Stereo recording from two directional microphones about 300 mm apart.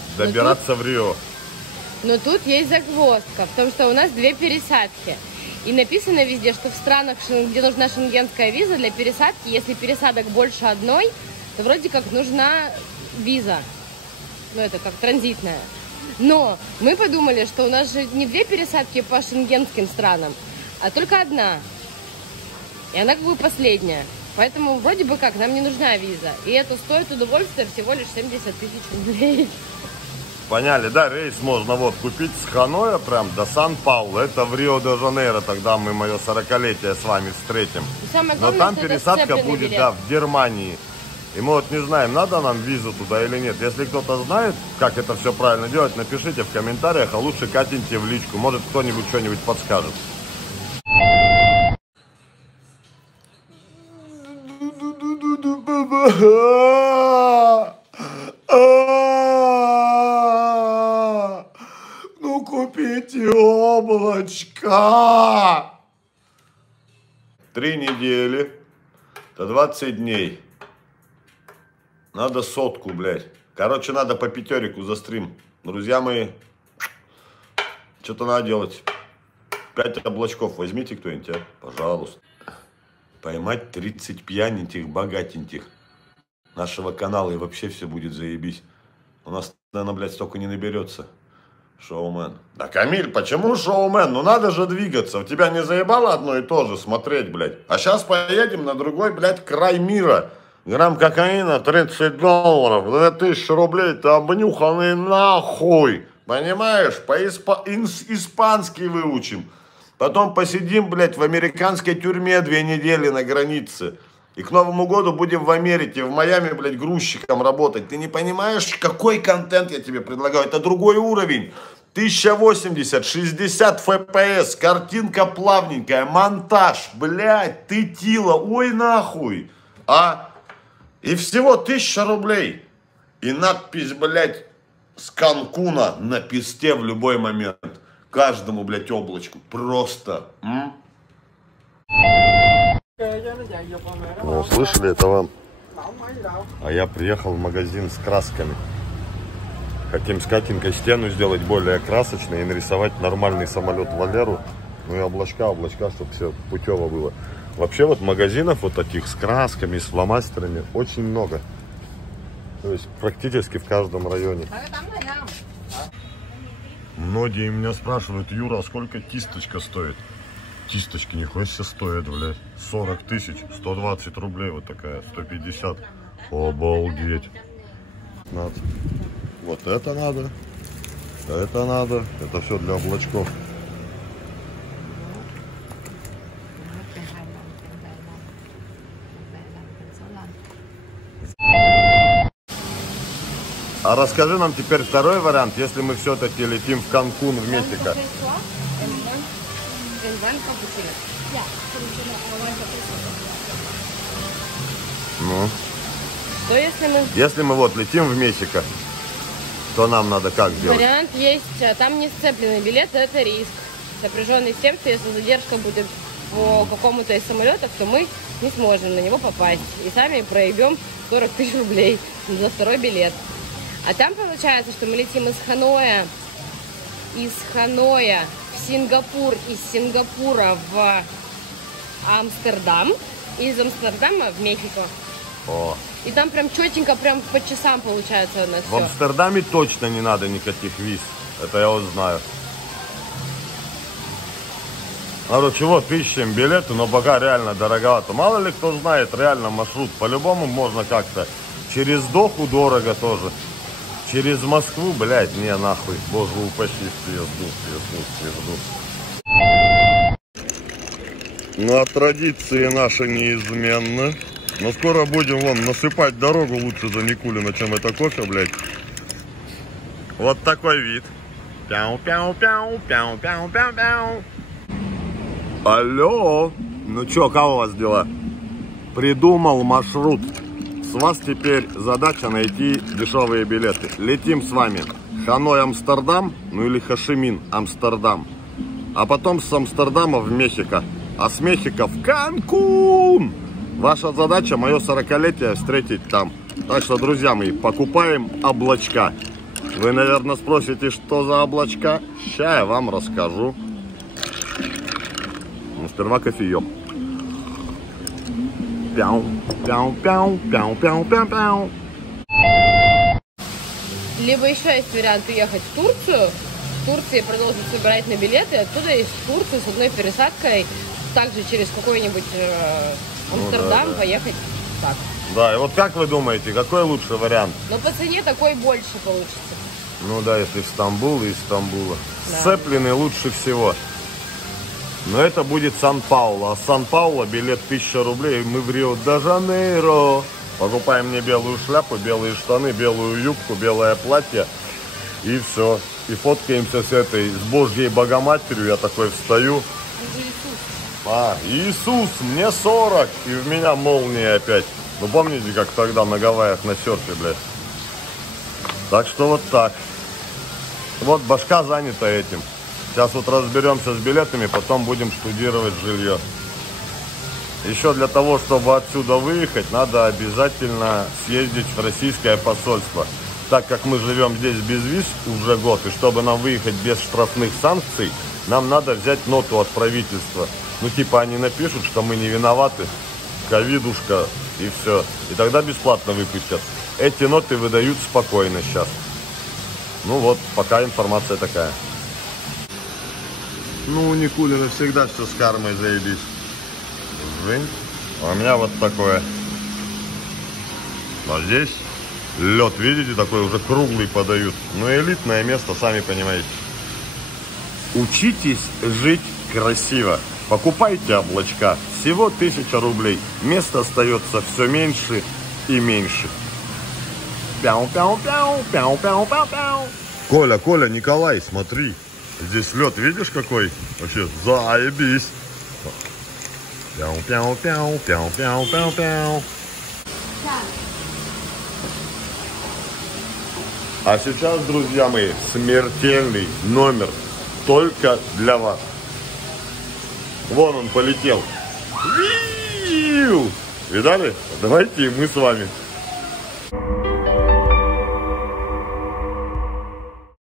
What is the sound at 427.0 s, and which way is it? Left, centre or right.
Speech, centre.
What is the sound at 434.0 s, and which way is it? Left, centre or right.
Speech, centre.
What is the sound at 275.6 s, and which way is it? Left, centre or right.
Speech, centre.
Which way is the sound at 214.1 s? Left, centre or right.
Right.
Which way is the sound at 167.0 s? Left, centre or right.
Centre.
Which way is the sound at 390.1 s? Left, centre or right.
Centre.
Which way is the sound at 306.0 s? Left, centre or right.
Centre.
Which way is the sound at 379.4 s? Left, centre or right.
Centre.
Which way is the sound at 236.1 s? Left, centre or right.
Right.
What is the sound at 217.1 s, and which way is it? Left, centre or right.
Speech, right.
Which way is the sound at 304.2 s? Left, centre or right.
Centre.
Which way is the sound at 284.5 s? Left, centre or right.
Centre.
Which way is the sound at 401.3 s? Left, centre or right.
Centre.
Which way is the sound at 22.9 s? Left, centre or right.
Right.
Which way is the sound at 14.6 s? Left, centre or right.
Right.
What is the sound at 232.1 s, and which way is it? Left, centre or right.
Speech, right.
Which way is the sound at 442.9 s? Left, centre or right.
Centre.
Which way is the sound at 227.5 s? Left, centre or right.
Right.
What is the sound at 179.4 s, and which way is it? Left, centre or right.
Speech, centre.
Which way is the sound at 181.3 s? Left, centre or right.
Centre.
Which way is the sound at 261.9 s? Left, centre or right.
Centre.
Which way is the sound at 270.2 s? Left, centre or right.
Centre.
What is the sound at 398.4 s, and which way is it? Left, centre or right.
Speech, centre.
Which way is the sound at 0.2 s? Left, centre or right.
Centre.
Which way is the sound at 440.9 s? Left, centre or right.
Centre.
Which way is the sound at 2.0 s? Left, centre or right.
Right.